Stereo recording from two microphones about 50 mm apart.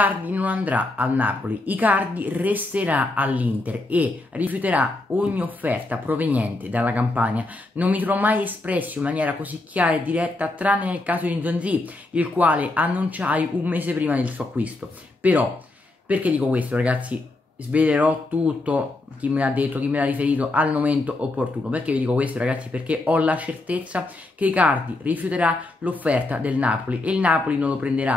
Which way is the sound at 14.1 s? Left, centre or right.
Right.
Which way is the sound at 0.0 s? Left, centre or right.
Right.